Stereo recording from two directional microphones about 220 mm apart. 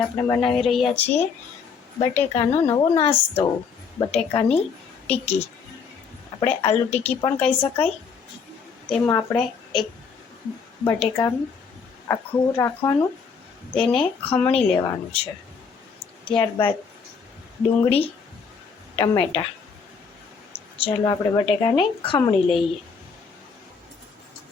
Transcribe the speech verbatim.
આપણે બનાવી રહ્યા છીએ બટેકાનો નવો નાસ્તો, બટેકાની ટિક્કી. આપણે આલુ ટિક્કી પણ કહી શકાય. તેમાં આપણે એક બટેકા આખું રાખવાનું, તેને ખમણી લેવાનું છે. ત્યારબાદ ડુંગળી, ટમેટાં. ચાલો આપણે બટેકાને ખમણી લઈએ.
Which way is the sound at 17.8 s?
25° left (ahead or behind).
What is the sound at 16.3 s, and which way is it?
Speech, 20° left (ahead or behind).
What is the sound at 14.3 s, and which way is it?
Speech, 10° left (ahead or behind).